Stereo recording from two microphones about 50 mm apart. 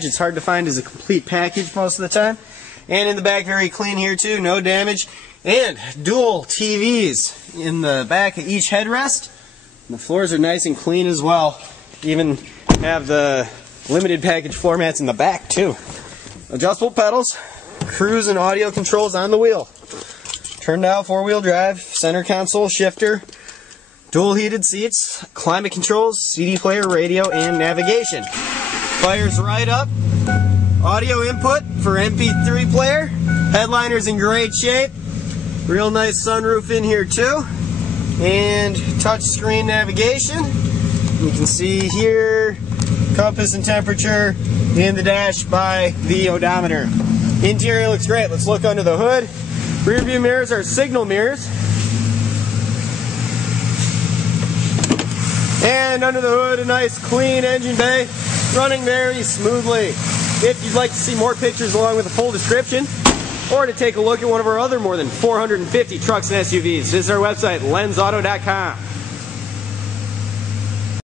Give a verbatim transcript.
It's hard to find as a complete package most of the time. And in the back, very clean here too, no damage. And dual T Vs in the back of each headrest. And the floors are nice and clean as well. Even have the limited package floor mats in the back too. Adjustable pedals, cruise and audio controls on the wheel. Turn down four-wheel drive, center console shifter, dual heated seats, climate controls, C D player, radio, and navigation. Fires right up. Audio input for M P three player. Headliner's in great shape. Real nice sunroof in here too. And touch screen navigation. You can see here compass and temperature in the dash by the odometer. Interior looks great. Let's look under the hood. Rear view mirrors are signal mirrors. And under the hood, a nice clean engine bay running very smoothly. If you'd like to see more pictures along with a full description, or to take a look at one of our other more than four hundred fifty trucks and S U Vs, visit our website, lens auto dot com.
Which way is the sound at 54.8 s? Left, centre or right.
Right.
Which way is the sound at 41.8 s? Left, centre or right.
Centre.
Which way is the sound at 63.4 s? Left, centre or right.
Centre.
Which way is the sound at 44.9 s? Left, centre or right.
Right.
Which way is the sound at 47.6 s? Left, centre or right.
Centre.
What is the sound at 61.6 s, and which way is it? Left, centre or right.
Speech, right.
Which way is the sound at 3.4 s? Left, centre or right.
Right.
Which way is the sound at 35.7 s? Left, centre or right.
Centre.